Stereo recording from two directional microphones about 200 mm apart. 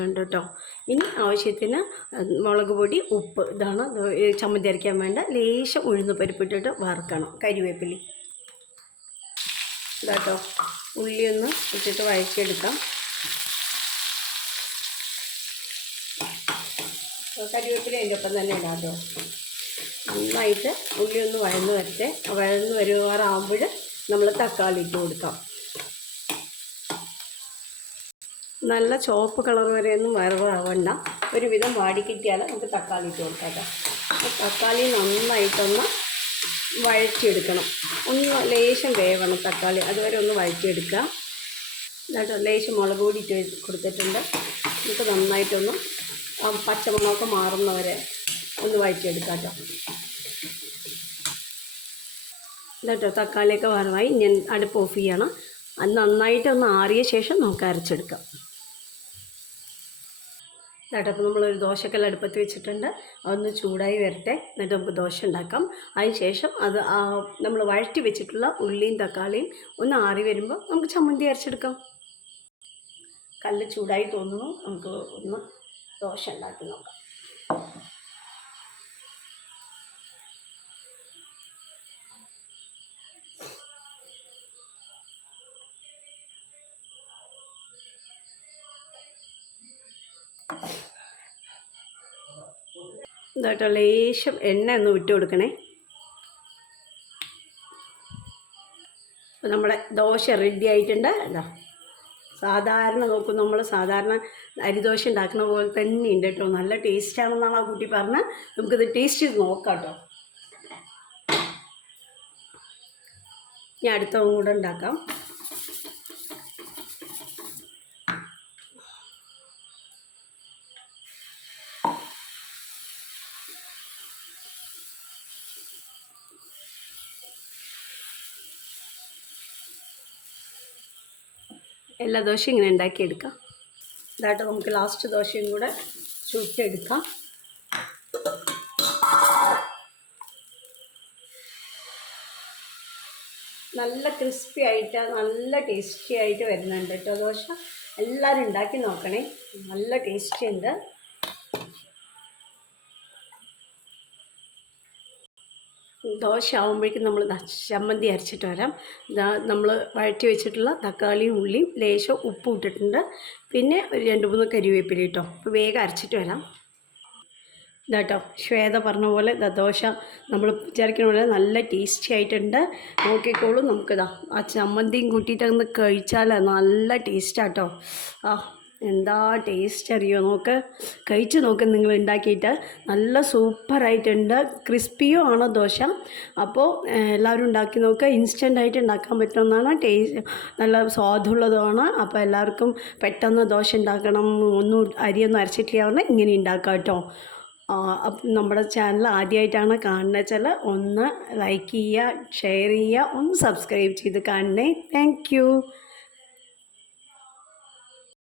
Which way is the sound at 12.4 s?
55° left (ahead or behind).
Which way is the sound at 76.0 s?
25° left (ahead or behind).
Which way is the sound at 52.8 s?
45° left (ahead or behind).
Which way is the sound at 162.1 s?
45° left (ahead or behind).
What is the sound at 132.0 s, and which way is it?
Speech, 45° left (ahead or behind).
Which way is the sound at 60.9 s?
50° left (ahead or behind).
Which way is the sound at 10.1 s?
55° left (ahead or behind).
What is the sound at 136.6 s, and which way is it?
Speech, 35° left (ahead or behind).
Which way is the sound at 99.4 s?
45° left (ahead or behind).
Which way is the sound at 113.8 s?
50° left (ahead or behind).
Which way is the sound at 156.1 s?
45° left (ahead or behind).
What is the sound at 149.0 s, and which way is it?
Speech, 50° left (ahead or behind).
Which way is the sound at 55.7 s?
50° left (ahead or behind).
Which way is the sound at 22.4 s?
40° left (ahead or behind).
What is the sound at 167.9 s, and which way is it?
A woman's voice, 45° left (ahead or behind).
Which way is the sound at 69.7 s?
50° left (ahead or behind).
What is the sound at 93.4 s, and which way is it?
Speech, 45° left (ahead or behind).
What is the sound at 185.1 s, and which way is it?
Speech, 45° left (ahead or behind).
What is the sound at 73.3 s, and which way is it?
A woman's voice, 50° left (ahead or behind).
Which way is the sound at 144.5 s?
35° left (ahead or behind).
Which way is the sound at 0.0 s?
50° left (ahead or behind).